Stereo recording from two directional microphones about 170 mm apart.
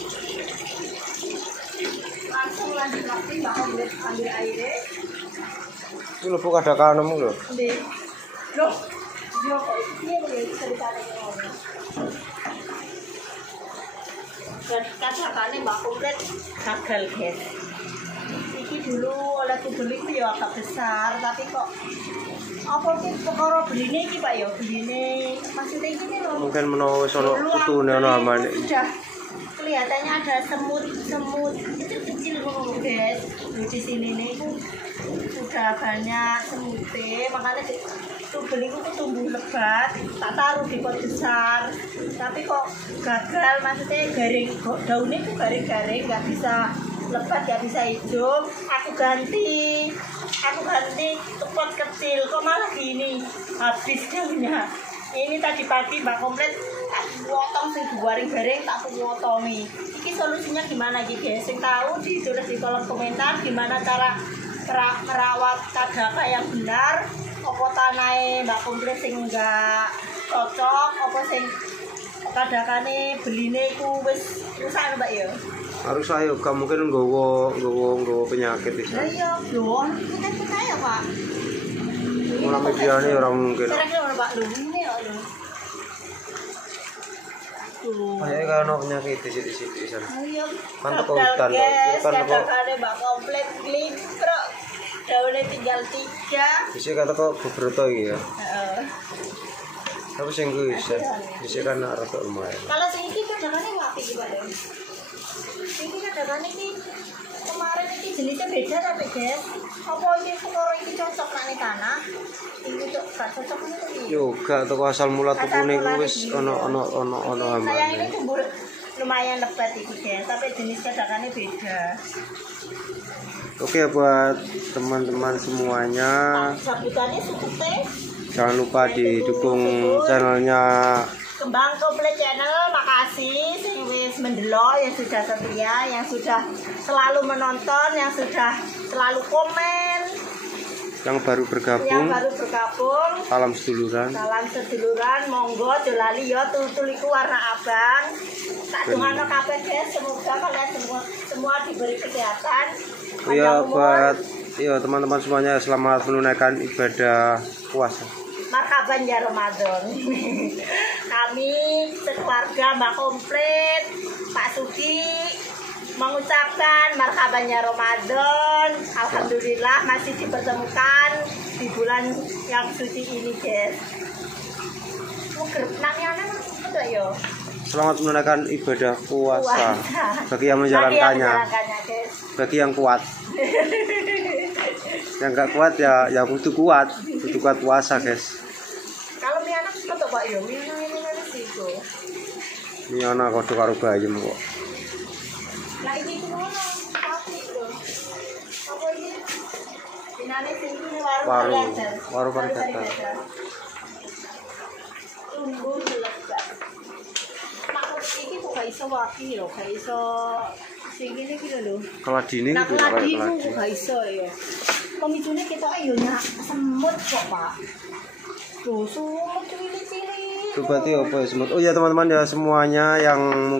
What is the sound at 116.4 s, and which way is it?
Speech, 5° right (ahead or behind).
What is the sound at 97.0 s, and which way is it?
Speech, centre (ahead or behind).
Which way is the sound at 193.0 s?
5° right (ahead or behind).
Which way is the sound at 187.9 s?
Centre (ahead or behind).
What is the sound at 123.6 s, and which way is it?
Speech, 10° left (ahead or behind).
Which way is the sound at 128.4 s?
5° left (ahead or behind).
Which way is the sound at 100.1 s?
Centre (ahead or behind).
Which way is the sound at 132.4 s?
20° left (ahead or behind).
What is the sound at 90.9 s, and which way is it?
Speech, 25° left (ahead or behind).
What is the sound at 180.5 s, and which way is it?
Speech, centre (ahead or behind).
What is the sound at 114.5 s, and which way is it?
Speech, centre (ahead or behind).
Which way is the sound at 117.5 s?
15° left (ahead or behind).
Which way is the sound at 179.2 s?
5° left (ahead or behind).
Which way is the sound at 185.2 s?
Centre (ahead or behind).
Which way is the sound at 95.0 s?
30° left (ahead or behind).